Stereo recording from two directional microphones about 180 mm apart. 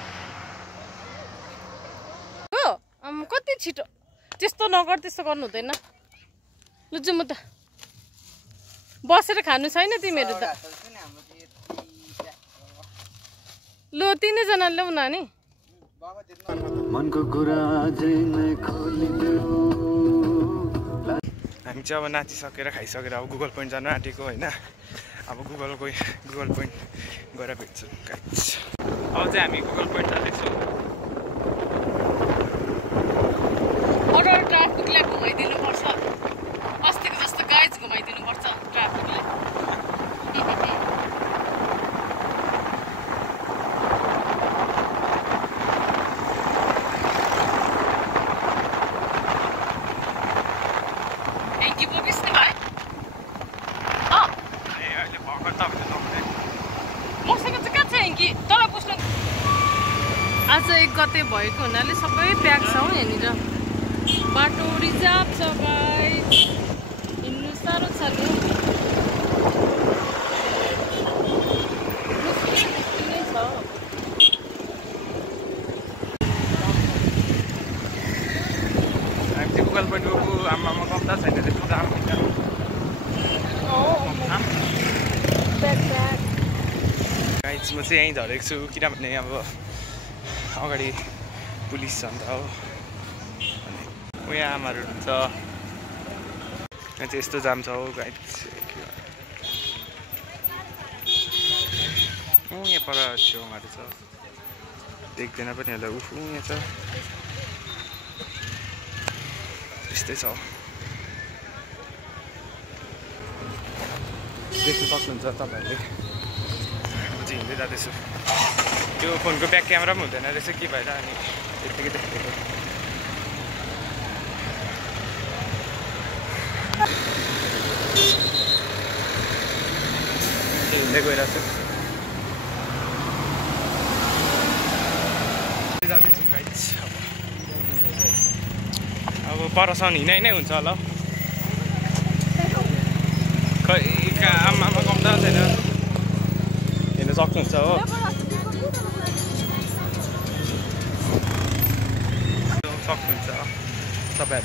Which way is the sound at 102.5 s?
5° right (ahead or behind).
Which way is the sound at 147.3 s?
40° left (ahead or behind).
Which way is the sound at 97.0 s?
10° right (ahead or behind).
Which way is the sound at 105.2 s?
5° left (ahead or behind).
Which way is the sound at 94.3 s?
10° right (ahead or behind).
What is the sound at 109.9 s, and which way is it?
Speech, 5° right (ahead or behind).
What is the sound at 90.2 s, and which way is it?
Vehicle, 25° right (ahead or behind).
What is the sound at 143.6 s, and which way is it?
Vehicle, 15° right (ahead or behind).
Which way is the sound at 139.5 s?
15° right (ahead or behind).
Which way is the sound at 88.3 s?
20° right (ahead or behind).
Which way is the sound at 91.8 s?
15° right (ahead or behind).